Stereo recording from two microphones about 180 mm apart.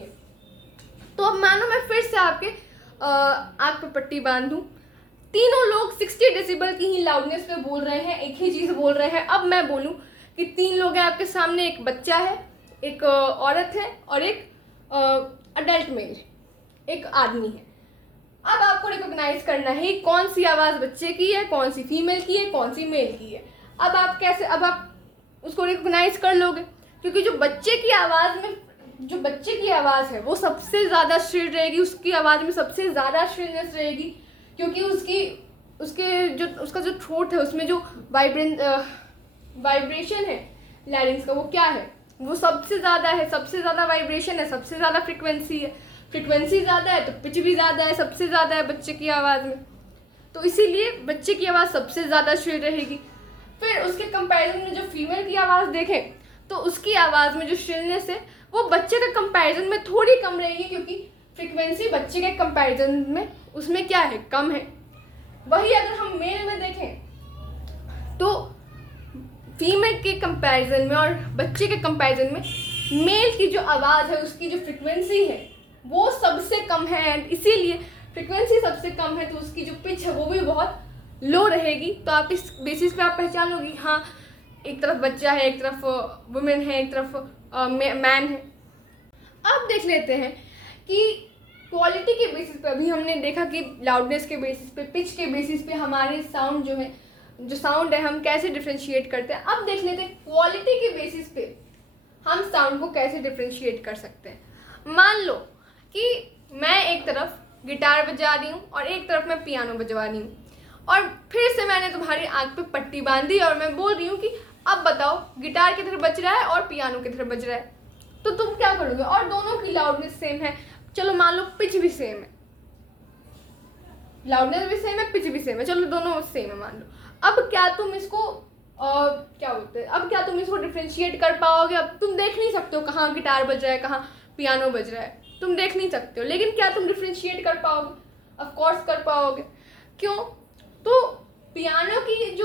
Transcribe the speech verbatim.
तो अब मानो मैं फिर से आपके आँख पर पट्टी बांध दूँ, तीनों लोग साठ डेसिबल की ही लाउडनेस पे बोल रहे हैं, एक ही चीज़ बोल रहे हैं। अब मैं बोलूँ कि तीन लोग हैं आपके सामने, एक बच्चा है, एक औरत है और एक अडल्ट मेल, एक आदमी है। अब आपको रिकॉग्नाइज करना है कौन सी आवाज़ बच्चे की है, कौन सी फीमेल की है, कौन सी मेल की है। अब आप कैसे अब आप उसको रिकॉग्नाइज कर लोगे, क्योंकि जो बच्चे की आवाज़ में जो बच्चे की आवाज़ है वो सबसे ज़्यादा श्रिल रहेगी, उसकी आवाज़ में सबसे ज़्यादा श्रिलनेस रहेगी, क्योंकि उसकी उसके जो उसका जो थ्रोट है उसमें जो वाइब्रेन वाइब्रेशन है लैरिंग्स का वो क्या है, वो सबसे ज़्यादा है, सबसे ज़्यादा वाइब्रेशन है, सबसे ज़्यादा फ्रिक्वेंसी है, फ्रिक्वेंसी ज़्यादा है तो पिच भी ज़्यादा है, सबसे ज़्यादा है बच्चे की आवाज़ में, तो इसीलिए बच्चे की आवाज़ सबसे ज़्यादा श्रिल रहेगी। फिर उसके कंपैरिजन में जो फीमेल की आवाज़ देखें तो उसकी आवाज़ में जो श्रिलनेस है वो बच्चे के कंपैरिजन में थोड़ी कम रहेगी, क्योंकि फ्रिक्वेंसी बच्चे के कंपैरिजन में उसमें क्या है, कम है। वही अगर हम मेल में देखें तो फीमेल के कंपैरिजन में और बच्चे के कंपैरिजन में मेल की जो आवाज़ है उसकी जो फ्रिक्वेंसी है वो सबसे कम है, इसीलिए फ्रिक्वेंसी सबसे कम है तो उसकी जो पिच है वो भी बहुत लो रहेगी। तो आप इस बेसिस पे आप पहचानोगी हाँ एक तरफ बच्चा है, एक तरफ वुमेन है, एक तरफ मैन है। अब देख लेते हैं कि क्वालिटी के बेसिस पे, अभी हमने देखा कि लाउडनेस के बेसिस पे, पिच के बेसिस पे हमारे साउंड जो है जो साउंड है हम कैसे डिफ्रेंशिएट करते हैं। अब देख लेते हैं क्वालिटी के बेसिस पे हम साउंड को कैसे डिफ्रेंशिएट कर सकते हैं। मान लो कि मैं एक तरफ गिटार बजा रही हूँ और एक तरफ मैं पियानो बजवा रही हूँ, और फिर से मैंने तुम्हारी आँख पे पट्टी बांधी और मैं बोल रही हूँ कि अब बताओ गिटार की तरफ बज रहा है और पियानो की तरफ बज रहा है, तो तुम क्या करोगे। और दोनों की लाउडनेस सेम है, चलो मान लो पिच भी सेम है, लाउडनेस भी सेम है, पिच भी सेम है, चलो दोनों सेम है मान लो। अब क्या तुम इसको आ, क्या बोलते हैं अब क्या तुम इसको डिफ्रेंशिएट कर पाओगे। अब तुम देख नहीं सकते हो कहाँ गिटार बज रहा है कहाँ पियानो बज रहा है, तुम देख नहीं सकते हो, लेकिन क्या तुम डिफ्रेंशिएट कर पाओगे, ऑफ कोर्स कर पाओगे। क्यों, तो पियानो की जो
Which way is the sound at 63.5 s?
5° left (ahead or behind).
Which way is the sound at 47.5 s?
30° left (ahead or behind).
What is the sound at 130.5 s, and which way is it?
A woman's voice, 15° left (ahead or behind).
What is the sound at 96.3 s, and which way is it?
A woman's voice, 30° left (ahead or behind).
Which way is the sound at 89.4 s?
45° left (ahead or behind).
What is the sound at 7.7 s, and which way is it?
A woman's voice, 30° left (ahead or behind).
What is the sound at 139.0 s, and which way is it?
A woman's voice, 10° left (ahead or behind).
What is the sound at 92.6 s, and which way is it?
A woman's voice, 15° left (ahead or behind).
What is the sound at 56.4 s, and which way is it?
A woman's voice, 5° right (ahead or behind).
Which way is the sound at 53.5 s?
35° left (ahead or behind).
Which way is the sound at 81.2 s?
15° left (ahead or behind).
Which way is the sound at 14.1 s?
30° left (ahead or behind).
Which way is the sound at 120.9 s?
5° right (ahead or behind).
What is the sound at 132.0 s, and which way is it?
A woman's voice, 15° left (ahead or behind).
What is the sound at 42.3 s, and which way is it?
A woman's voice, 10° left (ahead or behind).